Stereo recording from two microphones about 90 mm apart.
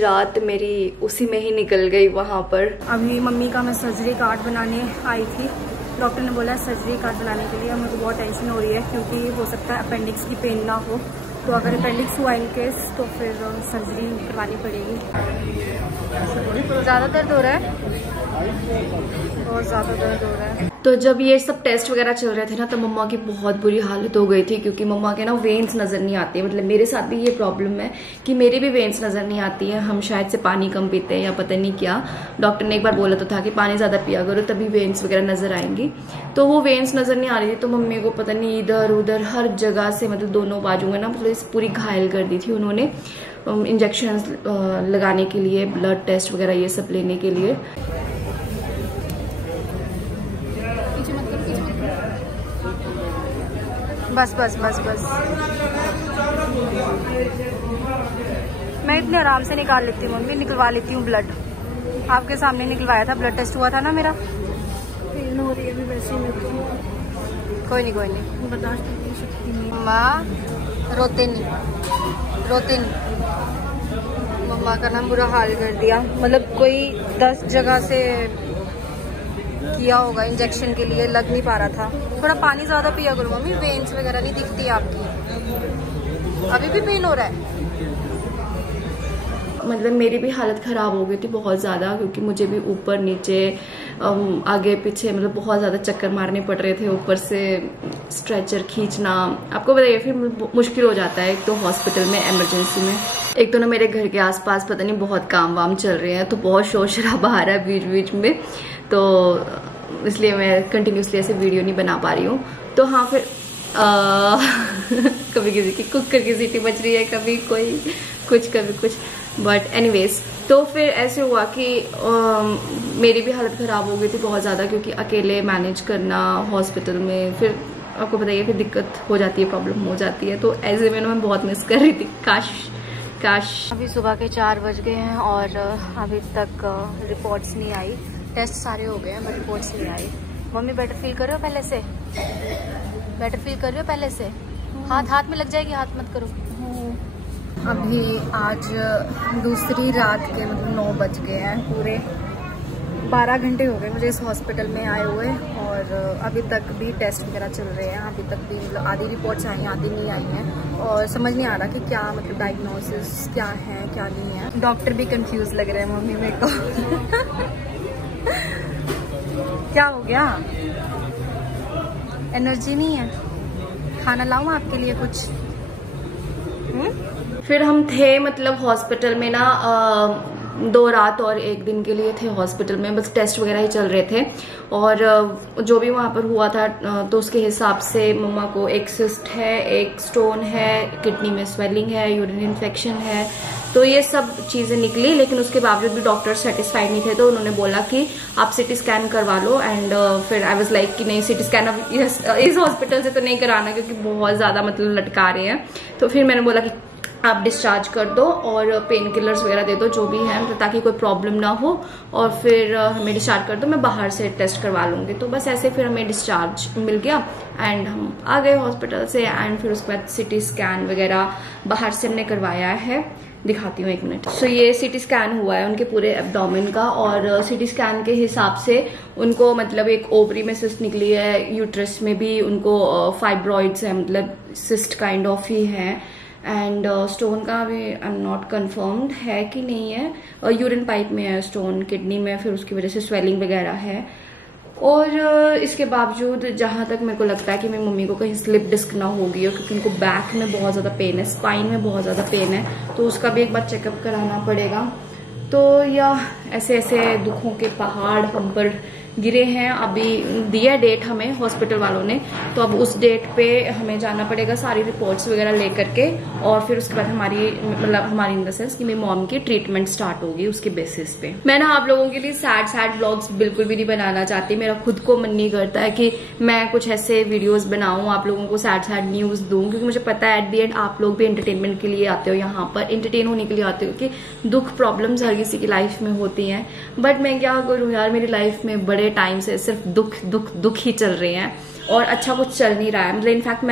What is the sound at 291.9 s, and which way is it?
A woman's voice, 15° left (ahead or behind).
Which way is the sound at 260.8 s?
10° left (ahead or behind).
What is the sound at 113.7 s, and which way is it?
A woman's voice, 15° right (ahead or behind).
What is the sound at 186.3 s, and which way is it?
A woman's voice, 15° right (ahead or behind).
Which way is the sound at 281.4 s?
15° right (ahead or behind).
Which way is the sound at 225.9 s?
20° right (ahead or behind).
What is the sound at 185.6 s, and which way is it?
A woman's voice, centre (ahead or behind).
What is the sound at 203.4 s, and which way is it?
A woman's voice, 20° right (ahead or behind).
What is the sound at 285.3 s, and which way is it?
A woman's voice, 15° right (ahead or behind).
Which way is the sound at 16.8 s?
5° right (ahead or behind).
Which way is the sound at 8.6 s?
25° left (ahead or behind).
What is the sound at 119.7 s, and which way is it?
Speech, 15° right (ahead or behind).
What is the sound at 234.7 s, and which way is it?
A woman's voice, 15° right (ahead or behind).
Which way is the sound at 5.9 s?
25° left (ahead or behind).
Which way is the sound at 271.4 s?
10° right (ahead or behind).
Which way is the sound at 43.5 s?
15° right (ahead or behind).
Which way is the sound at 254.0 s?
20° right (ahead or behind).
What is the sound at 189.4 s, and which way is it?
A woman's voice, 15° right (ahead or behind).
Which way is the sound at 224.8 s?
10° left (ahead or behind).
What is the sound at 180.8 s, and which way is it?
A woman's voice, 10° right (ahead or behind).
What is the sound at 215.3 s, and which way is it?
A woman's voice, 10° right (ahead or behind).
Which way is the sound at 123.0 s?
15° right (ahead or behind).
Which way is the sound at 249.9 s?
15° right (ahead or behind).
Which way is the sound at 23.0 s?
15° right (ahead or behind).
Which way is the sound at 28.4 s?
15° right (ahead or behind).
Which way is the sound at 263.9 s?
15° right (ahead or behind).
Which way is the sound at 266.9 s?
20° right (ahead or behind).